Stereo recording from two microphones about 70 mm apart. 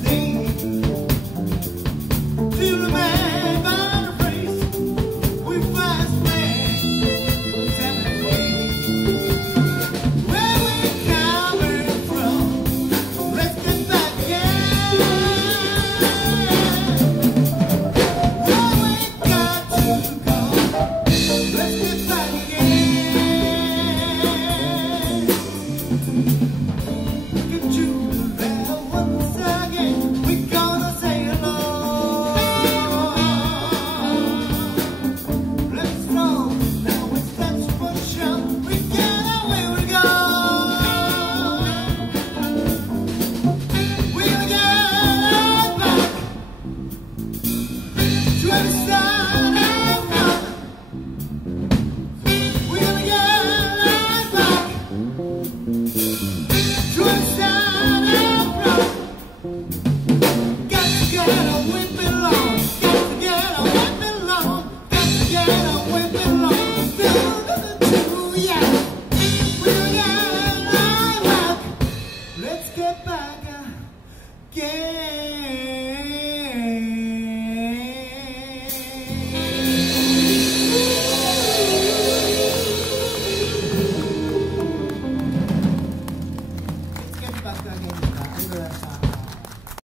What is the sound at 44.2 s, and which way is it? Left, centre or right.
Music, left.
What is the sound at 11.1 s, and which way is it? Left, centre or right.
Music, left.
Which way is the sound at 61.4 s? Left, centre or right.
Left.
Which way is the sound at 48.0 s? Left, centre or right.
Centre.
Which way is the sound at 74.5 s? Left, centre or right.
Left.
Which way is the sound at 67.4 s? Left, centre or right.
Left.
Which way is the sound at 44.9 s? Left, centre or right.
Left.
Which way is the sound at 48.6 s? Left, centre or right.
Left.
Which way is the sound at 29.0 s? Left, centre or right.
Left.